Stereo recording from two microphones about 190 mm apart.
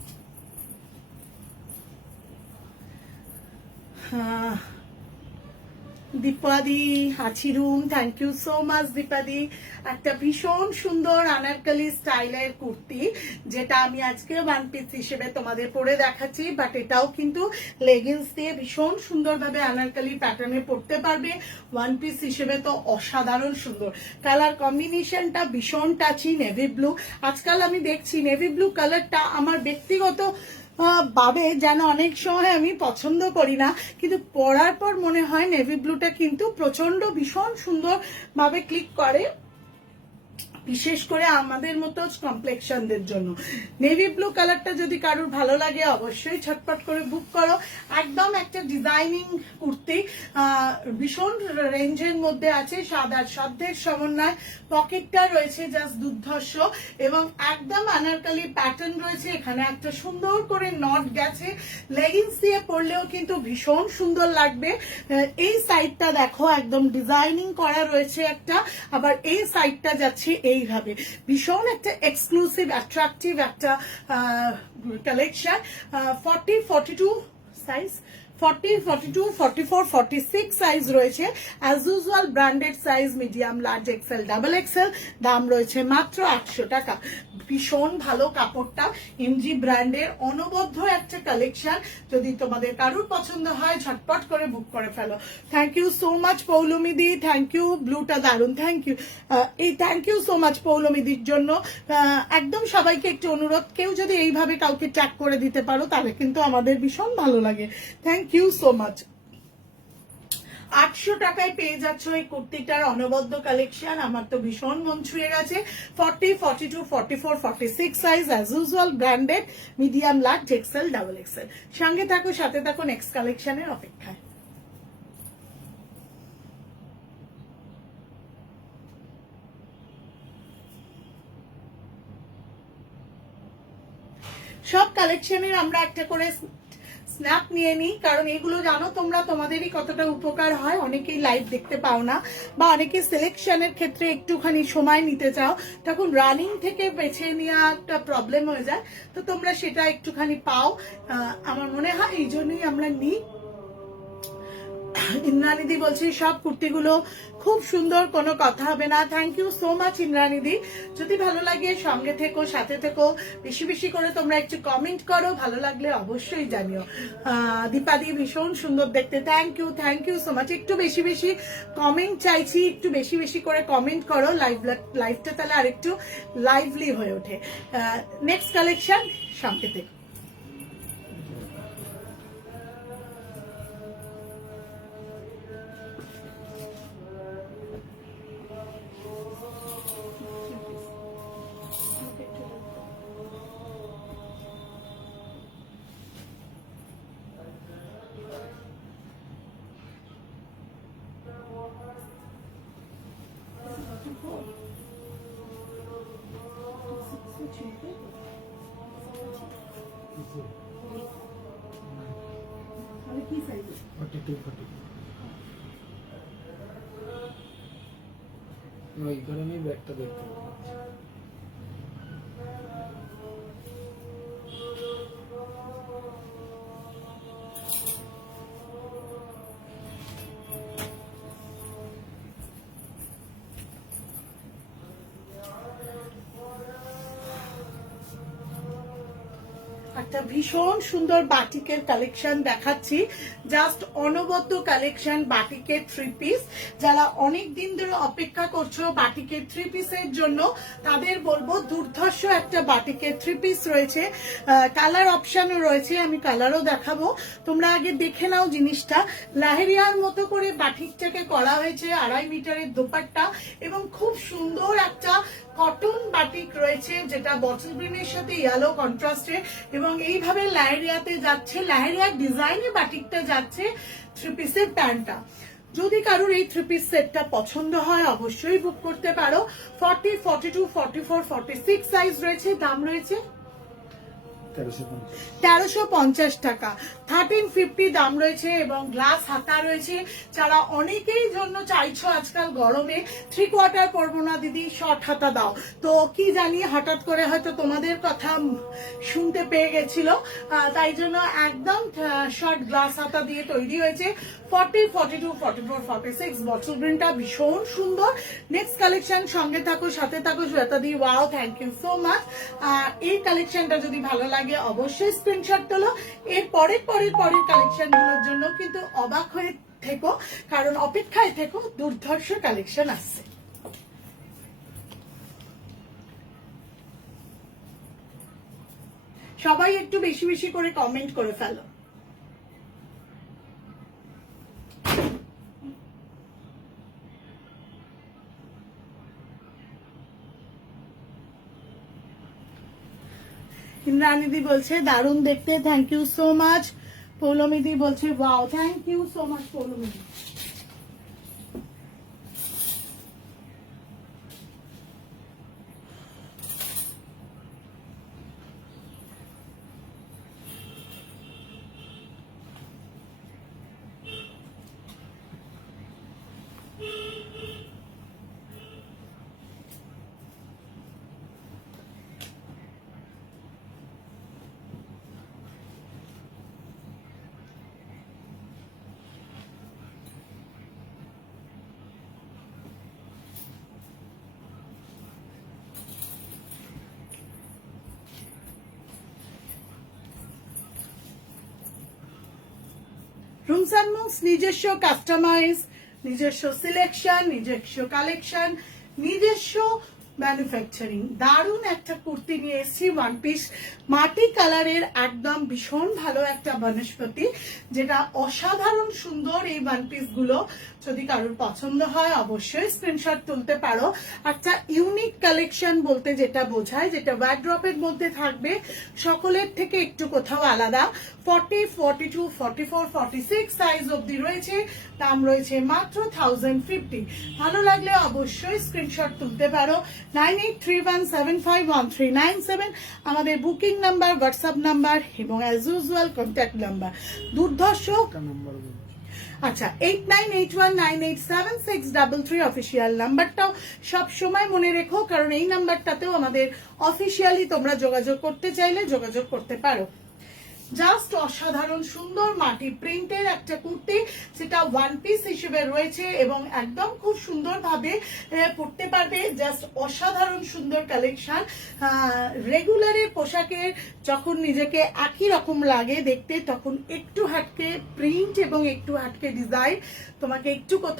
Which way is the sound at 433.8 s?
15° left (ahead or behind).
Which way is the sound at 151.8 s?
10° left (ahead or behind).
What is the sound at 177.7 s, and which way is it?
A woman's voice, 10° left (ahead or behind).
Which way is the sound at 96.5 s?
15° left (ahead or behind).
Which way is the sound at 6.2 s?
10° left (ahead or behind).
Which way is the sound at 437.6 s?
15° left (ahead or behind).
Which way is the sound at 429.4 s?
10° left (ahead or behind).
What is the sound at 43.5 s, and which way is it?
Speech, 10° left (ahead or behind).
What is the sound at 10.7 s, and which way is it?
A woman's voice, 10° left (ahead or behind).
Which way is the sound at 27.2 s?
10° left (ahead or behind).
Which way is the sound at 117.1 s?
10° left (ahead or behind).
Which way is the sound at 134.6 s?
10° left (ahead or behind).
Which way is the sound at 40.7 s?
10° left (ahead or behind).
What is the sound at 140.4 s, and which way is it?
A woman's voice, 10° left (ahead or behind).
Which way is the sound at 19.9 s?
10° left (ahead or behind).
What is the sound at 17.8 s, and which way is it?
A woman's voice, centre (ahead or behind).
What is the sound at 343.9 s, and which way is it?
A woman's voice, 10° left (ahead or behind).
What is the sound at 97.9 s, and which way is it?
A woman's voice, 15° left (ahead or behind).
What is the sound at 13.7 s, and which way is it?
A woman's voice, 10° left (ahead or behind).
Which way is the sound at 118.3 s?
15° left (ahead or behind).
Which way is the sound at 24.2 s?
10° left (ahead or behind).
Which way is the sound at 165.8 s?
10° left (ahead or behind).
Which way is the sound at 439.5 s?
10° left (ahead or behind).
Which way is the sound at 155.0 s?
10° left (ahead or behind).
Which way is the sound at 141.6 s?
10° left (ahead or behind).